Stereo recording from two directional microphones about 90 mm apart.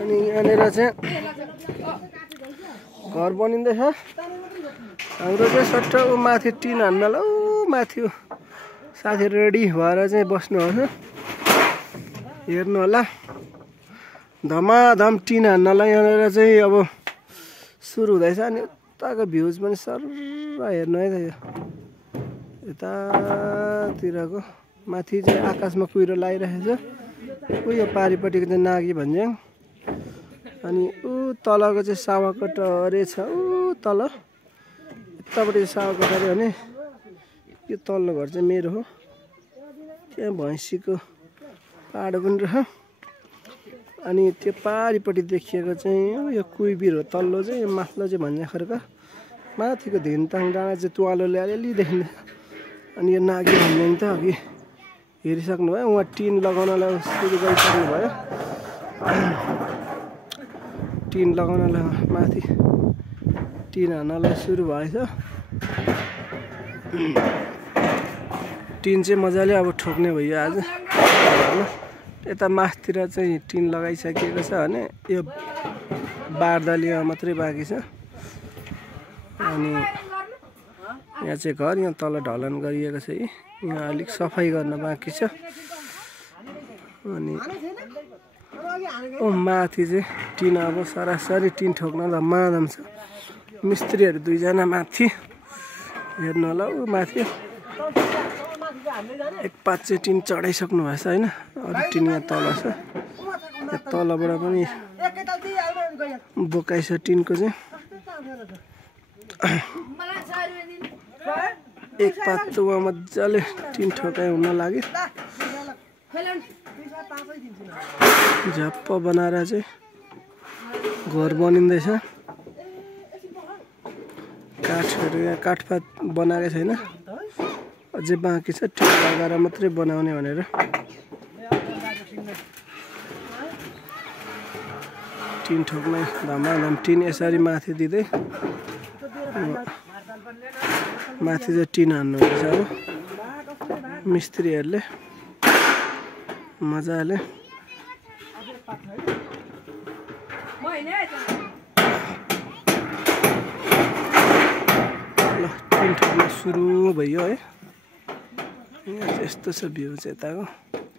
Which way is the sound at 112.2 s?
5° left (ahead or behind).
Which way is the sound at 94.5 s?
20° right (ahead or behind).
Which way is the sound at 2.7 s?
5° right (ahead or behind).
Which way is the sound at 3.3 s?
20° right (ahead or behind).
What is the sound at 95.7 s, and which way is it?
Cat, 20° right (ahead or behind).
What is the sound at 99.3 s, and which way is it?
Speech, 5° right (ahead or behind).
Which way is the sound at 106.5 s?
5° right (ahead or behind).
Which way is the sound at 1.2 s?
90° left.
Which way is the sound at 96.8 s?
20° right (ahead or behind).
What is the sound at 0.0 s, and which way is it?
Speech, 5° right (ahead or behind).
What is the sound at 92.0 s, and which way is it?
Speech, 40° right (ahead or behind).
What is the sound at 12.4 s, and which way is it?
Speech, centre (ahead or behind).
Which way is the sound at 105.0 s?
50° right (ahead or behind).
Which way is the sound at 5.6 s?
5° right (ahead or behind).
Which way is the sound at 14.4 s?
Centre (ahead or behind).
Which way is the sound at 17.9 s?
5° left (ahead or behind).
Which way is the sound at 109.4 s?
Centre (ahead or behind).